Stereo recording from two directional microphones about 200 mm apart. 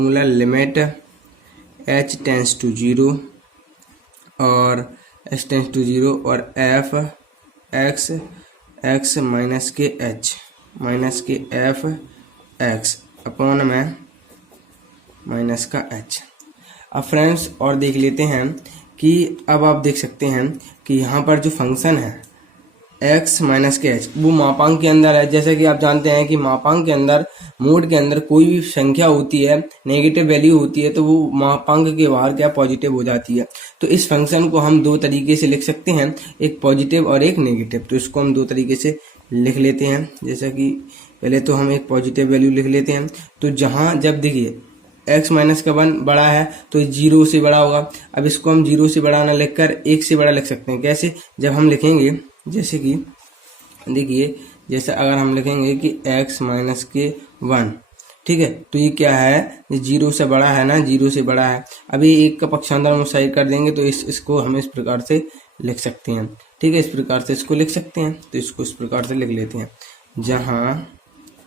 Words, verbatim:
Limit h tense to zero और h tense to zero और f x x minus के h minus के f x upon में minus का h। अब फ्रेंड्स और देख लेते हैं कि अब आप देख सकते हैं कि यहाँ पर जो फंक्शन है x माइनस के h वो मापांक के अंदर है। जैसे कि आप जानते हैं कि मापांक के अंदर मोड के अंदर कोई भी संख्या होती है नेगेटिव वैल्यू होती है तो वो मापांक के बाहर क्या पॉजिटिव हो जाती है। तो इस फंक्शन को हम दो तरीके से लिख सकते हैं, एक पॉजिटिव और एक नेगेटिव। तो इसको हम दो तरीके से लिख लेते हैं। जैसा कि पहले तो हम एक पॉजिटिव वैल्यू लिख लेते हैं। तो जहाँ जब देखिए x माइनस का वन बड़ा है तो जीरो से बड़ा होगा। अब इसको हम जीरो से बड़ा ना लिखकर एक से बड़ा लिख सकते हैं। कैसे? जब हम लिखेंगे जैसे कि देखिए जैसे अगर हम लिखेंगे कि x माइनस के वन, ठीक है, तो ये क्या है, जीरो से बड़ा है ना, जीरो से बड़ा है। अभी एक का पक्षांतर हम साइड कर देंगे तो इस इसको हम इस प्रकार से लिख सकते हैं। ठीक है, इस प्रकार से इसको लिख सकते हैं। तो इसको इस प्रकार से लिख लेते हैं, जहाँ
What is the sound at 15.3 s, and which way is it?
Speech, 45° right (ahead or behind).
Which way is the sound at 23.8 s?
35° right (ahead or behind).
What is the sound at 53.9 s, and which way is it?
Speech, 35° right (ahead or behind).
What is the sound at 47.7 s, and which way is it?
Speech, 35° right (ahead or behind).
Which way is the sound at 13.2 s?
45° right (ahead or behind).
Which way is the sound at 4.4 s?
45° right (ahead or behind).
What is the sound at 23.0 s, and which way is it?
Speech, 40° right (ahead or behind).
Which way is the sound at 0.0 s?
50° right (ahead or behind).